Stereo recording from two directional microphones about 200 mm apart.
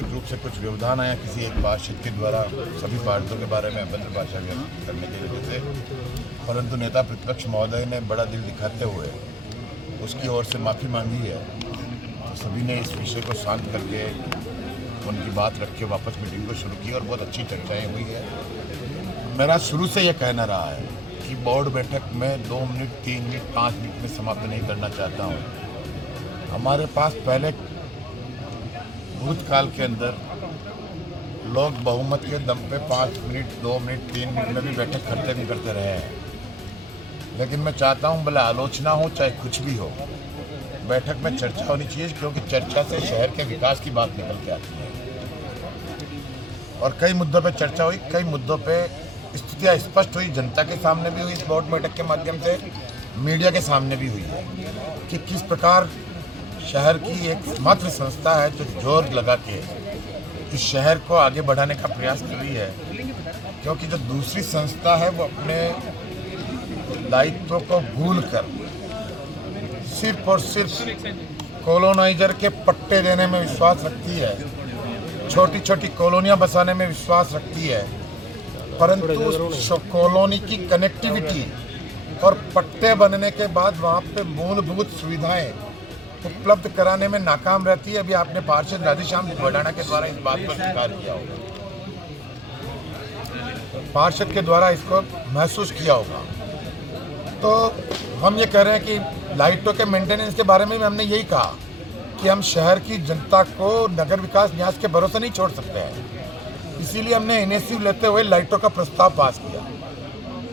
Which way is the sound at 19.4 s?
30° right (ahead or behind).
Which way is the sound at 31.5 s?
30° right (ahead or behind).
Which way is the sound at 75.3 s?
25° right (ahead or behind).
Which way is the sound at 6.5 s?
35° right (ahead or behind).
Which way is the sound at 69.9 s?
35° right (ahead or behind).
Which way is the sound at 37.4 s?
30° right (ahead or behind).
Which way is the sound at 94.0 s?
30° right (ahead or behind).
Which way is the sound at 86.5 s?
25° right (ahead or behind).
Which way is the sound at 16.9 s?
35° right (ahead or behind).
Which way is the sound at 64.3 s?
35° right (ahead or behind).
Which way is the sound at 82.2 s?
25° right (ahead or behind).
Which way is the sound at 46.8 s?
20° right (ahead or behind).